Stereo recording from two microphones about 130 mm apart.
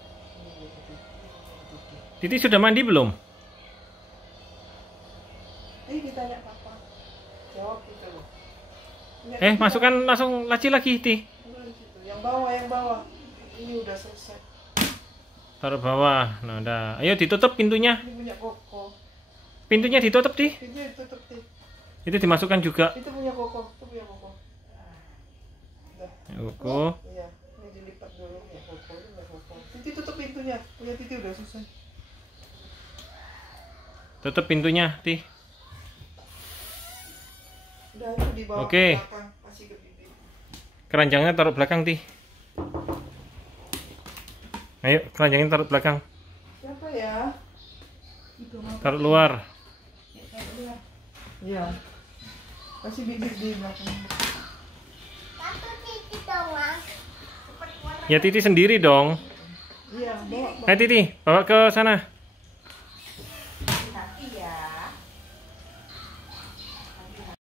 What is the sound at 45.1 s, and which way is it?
Speech, 25° right (ahead or behind).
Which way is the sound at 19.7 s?
10° right (ahead or behind).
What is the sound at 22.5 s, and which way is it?
Speech, 10° right (ahead or behind).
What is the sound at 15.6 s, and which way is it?
Speech, 5° right (ahead or behind).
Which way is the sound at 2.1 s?
10° right (ahead or behind).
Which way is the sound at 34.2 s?
5° right (ahead or behind).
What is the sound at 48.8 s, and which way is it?
Speech, 10° right (ahead or behind).